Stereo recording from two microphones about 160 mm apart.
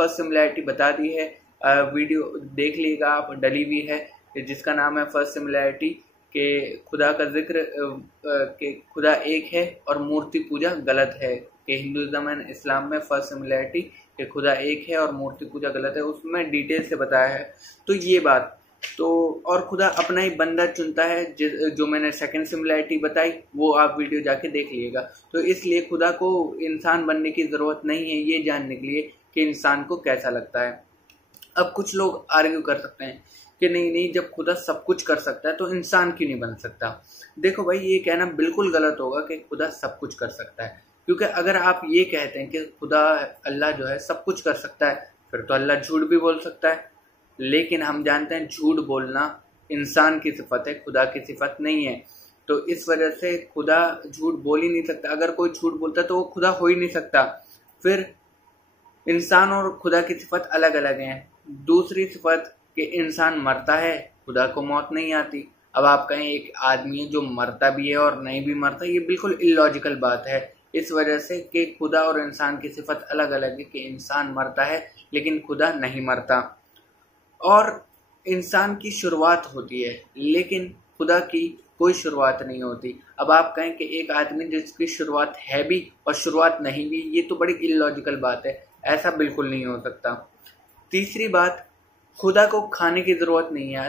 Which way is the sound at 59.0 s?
15° left (ahead or behind).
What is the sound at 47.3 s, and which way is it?
Speech, 15° left (ahead or behind).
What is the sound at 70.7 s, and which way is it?
Speech, 15° left (ahead or behind).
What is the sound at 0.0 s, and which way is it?
Speech, 15° left (ahead or behind).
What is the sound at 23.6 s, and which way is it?
Speech, 15° left (ahead or behind).